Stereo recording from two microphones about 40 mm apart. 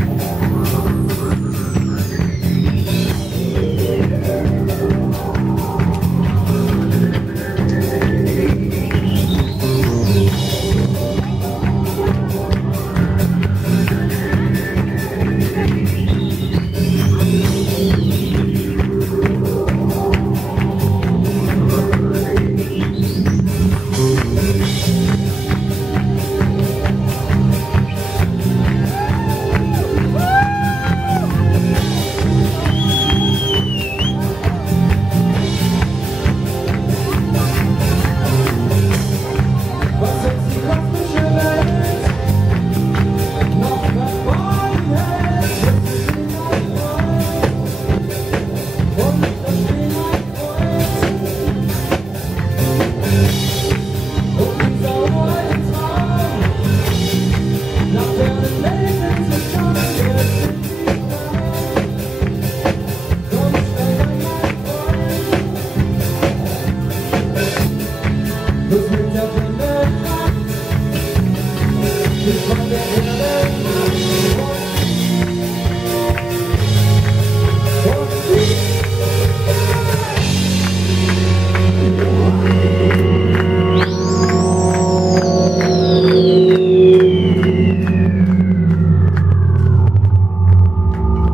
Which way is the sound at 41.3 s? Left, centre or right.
Centre.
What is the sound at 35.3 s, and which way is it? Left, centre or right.
Music, centre.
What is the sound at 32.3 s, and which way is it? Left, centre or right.
Music, centre.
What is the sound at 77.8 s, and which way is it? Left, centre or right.
Music, centre.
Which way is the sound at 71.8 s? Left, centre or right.
Centre.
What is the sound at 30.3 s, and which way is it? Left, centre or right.
Music, left.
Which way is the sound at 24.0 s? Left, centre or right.
Centre.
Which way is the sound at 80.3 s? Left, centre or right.
Centre.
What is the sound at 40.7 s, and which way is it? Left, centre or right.
Music, centre.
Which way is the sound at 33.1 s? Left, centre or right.
Left.